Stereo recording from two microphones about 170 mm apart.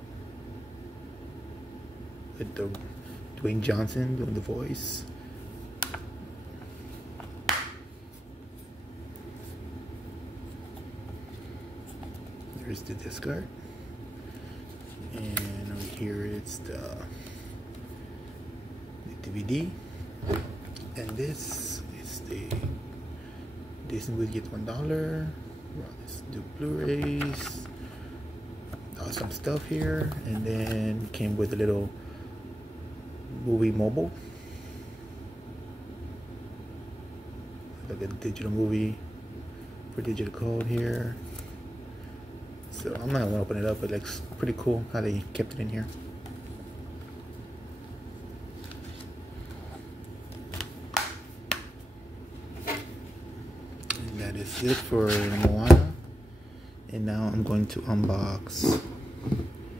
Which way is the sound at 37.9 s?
Centre (ahead or behind).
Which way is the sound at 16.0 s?
Centre (ahead or behind).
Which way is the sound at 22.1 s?
Centre (ahead or behind).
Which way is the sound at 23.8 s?
Centre (ahead or behind).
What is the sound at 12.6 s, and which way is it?
Speech, centre (ahead or behind).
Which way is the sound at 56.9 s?
Centre (ahead or behind).